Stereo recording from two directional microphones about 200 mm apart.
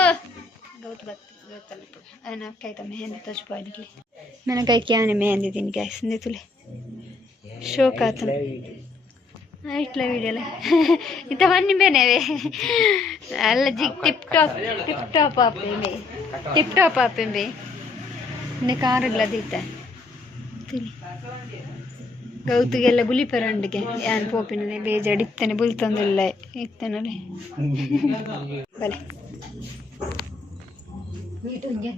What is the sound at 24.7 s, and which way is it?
Speech, 10° right (ahead or behind).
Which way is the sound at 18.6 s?
20° right (ahead or behind).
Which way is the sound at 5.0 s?
10° right (ahead or behind).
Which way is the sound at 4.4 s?
20° right (ahead or behind).